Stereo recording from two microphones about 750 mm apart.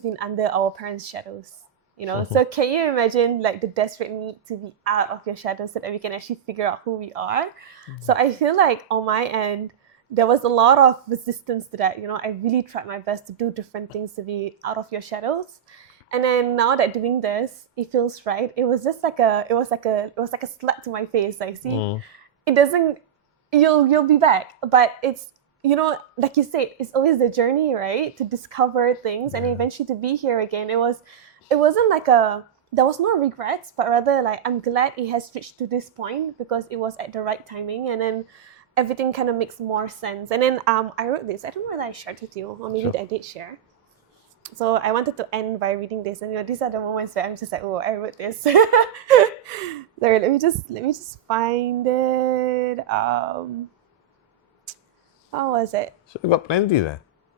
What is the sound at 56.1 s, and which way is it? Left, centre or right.
Speech, left.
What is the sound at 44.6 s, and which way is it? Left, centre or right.
A woman's voice, right.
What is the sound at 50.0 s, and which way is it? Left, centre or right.
A woman's voice, right.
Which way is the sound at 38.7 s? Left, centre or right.
Right.